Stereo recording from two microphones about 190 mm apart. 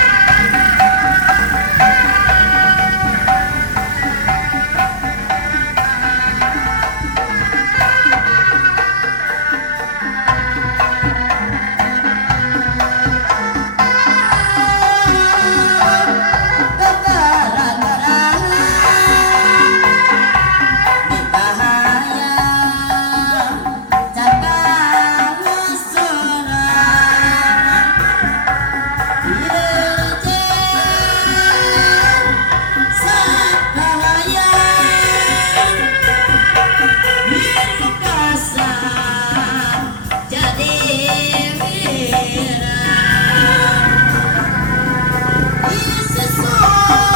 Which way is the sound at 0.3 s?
50° right (ahead or behind).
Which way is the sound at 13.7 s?
50° right (ahead or behind).